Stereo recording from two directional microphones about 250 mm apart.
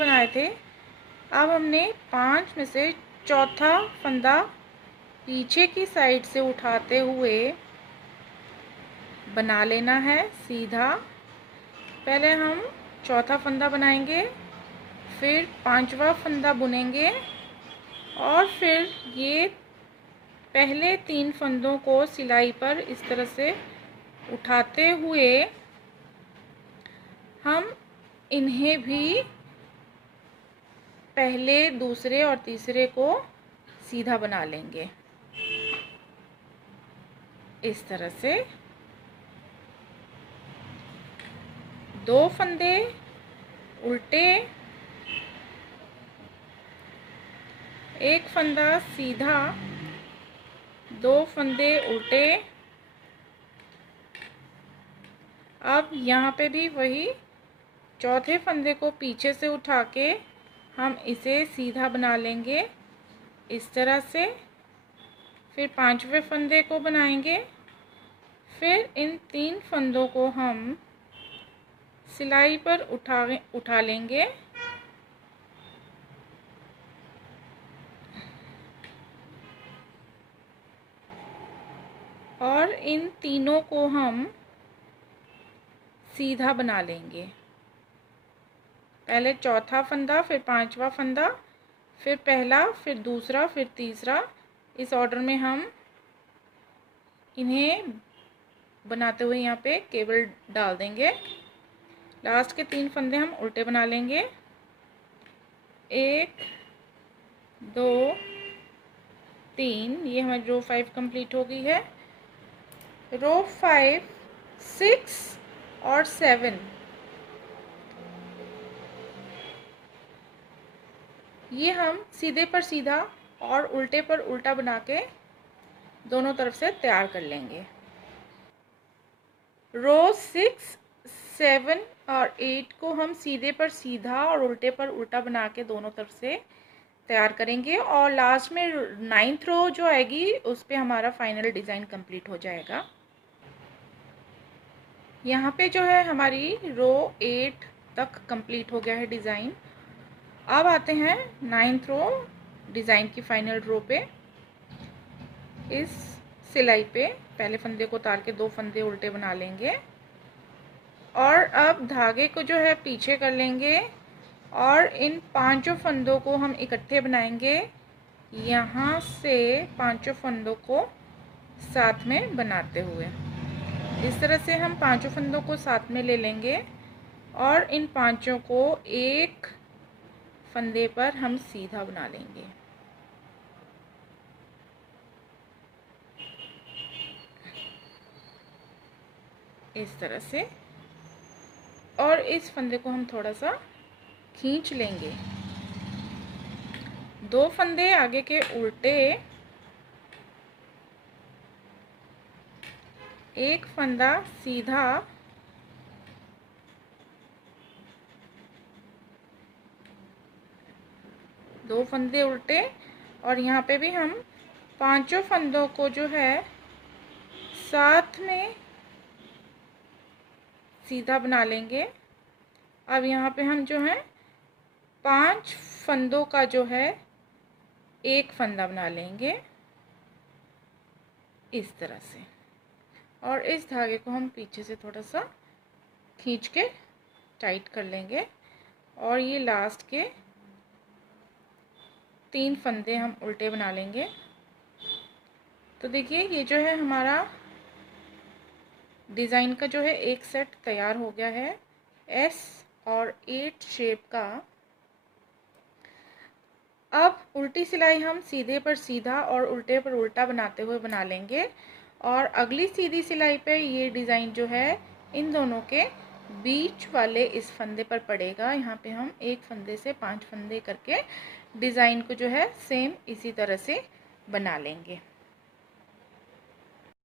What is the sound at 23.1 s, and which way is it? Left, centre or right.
A woman's voice, centre.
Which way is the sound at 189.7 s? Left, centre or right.
Centre.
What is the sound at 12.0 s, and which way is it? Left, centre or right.
A woman's voice, centre.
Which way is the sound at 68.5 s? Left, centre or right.
Centre.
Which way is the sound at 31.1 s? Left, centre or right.
Centre.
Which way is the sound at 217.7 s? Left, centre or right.
Centre.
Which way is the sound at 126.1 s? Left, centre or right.
Centre.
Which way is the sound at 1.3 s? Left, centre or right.
Centre.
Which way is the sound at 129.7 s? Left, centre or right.
Centre.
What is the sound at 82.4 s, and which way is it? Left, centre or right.
Speech, centre.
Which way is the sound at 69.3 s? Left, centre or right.
Centre.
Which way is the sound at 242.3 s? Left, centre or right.
Centre.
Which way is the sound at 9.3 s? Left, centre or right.
Centre.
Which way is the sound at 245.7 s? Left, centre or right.
Centre.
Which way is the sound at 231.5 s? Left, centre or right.
Centre.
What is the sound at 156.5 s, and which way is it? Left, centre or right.
A woman's voice, centre.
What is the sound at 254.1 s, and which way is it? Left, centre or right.
Speech, centre.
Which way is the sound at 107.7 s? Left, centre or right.
Left.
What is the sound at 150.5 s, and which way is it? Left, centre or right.
A woman's voice, centre.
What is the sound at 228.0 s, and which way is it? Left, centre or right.
A woman's voice, centre.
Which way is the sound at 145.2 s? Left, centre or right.
Centre.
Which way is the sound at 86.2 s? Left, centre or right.
Centre.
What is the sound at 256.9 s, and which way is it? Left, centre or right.
Speech, centre.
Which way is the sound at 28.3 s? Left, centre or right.
Centre.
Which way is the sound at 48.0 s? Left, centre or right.
Centre.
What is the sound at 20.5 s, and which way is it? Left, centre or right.
A woman's voice, centre.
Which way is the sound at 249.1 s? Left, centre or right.
Centre.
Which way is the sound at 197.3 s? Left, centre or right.
Centre.